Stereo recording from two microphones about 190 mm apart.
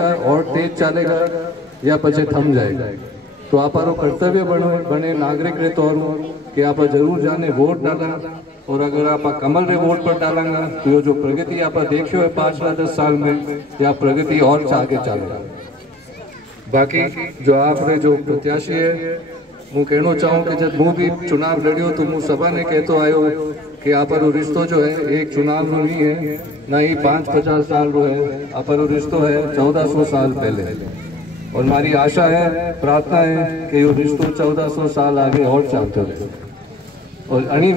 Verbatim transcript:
और तेज चालेगा या पछे थम जाएगा। तो आपारो कर्तव्य बने बने नागरिक रे तौर कि आप जरूर जाने वोट डाला, और अगर आप कमल रे वोट पर डालेंगे तो जो प्रगति आप देखो है पाँच दस साल में, या प्रगति और आगे चलेगा। बाकी जो आप जो प्रत्याशी है, मैं कहना चाहूँ कि जब मैं भी चुनाव लड़ियो तो मैं सभा ने कहते आयो कि आप रिश्तो जो है एक चुनाव नहीं है, ना ही पाँच पचास साल रो है, आप रिश्तो है चौदह सौ साल पहले। और हमारी आशा है, प्रार्थना है कि ये रिश्तो चौदह सौ साल आगे और चलते रहे। और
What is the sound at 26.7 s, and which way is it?
Speech, 35° right (ahead or behind).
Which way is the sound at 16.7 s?
40° right (ahead or behind).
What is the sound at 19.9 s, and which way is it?
A man's voice, 25° right (ahead or behind).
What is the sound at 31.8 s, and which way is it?
A man's voice, 15° right (ahead or behind).